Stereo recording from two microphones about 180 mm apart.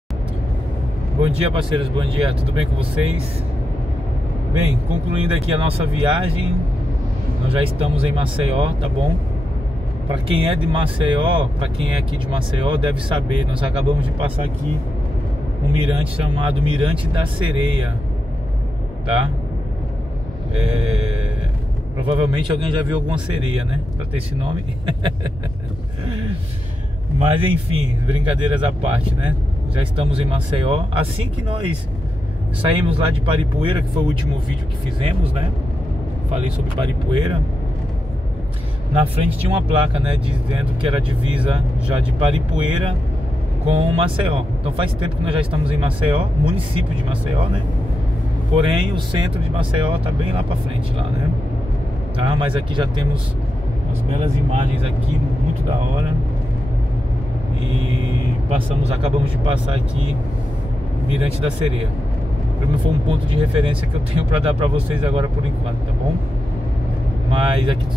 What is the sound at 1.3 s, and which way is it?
Speech, 30° right (ahead or behind).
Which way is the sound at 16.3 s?
30° right (ahead or behind).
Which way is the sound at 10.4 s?
30° right (ahead or behind).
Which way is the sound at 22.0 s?
25° right (ahead or behind).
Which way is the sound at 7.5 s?
30° right (ahead or behind).